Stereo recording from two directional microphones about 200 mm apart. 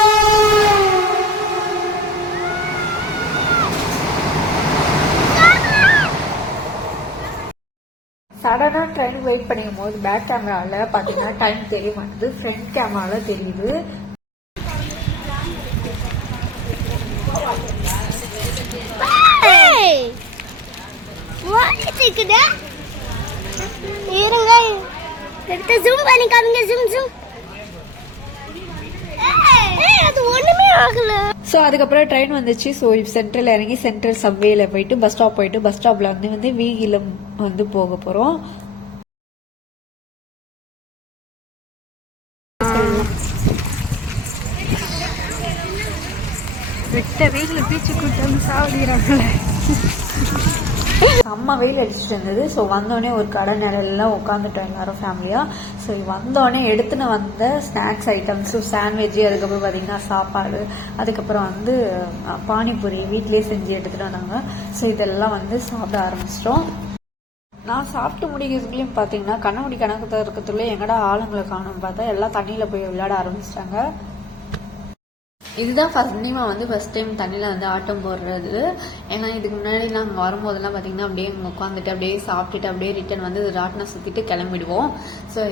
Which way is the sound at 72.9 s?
15° left (ahead or behind).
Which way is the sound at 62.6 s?
15° left (ahead or behind).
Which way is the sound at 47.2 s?
Centre (ahead or behind).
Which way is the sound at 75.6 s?
20° left (ahead or behind).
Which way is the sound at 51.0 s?
25° left (ahead or behind).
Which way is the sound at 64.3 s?
10° left (ahead or behind).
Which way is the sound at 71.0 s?
15° left (ahead or behind).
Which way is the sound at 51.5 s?
10° left (ahead or behind).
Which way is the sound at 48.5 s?
15° left (ahead or behind).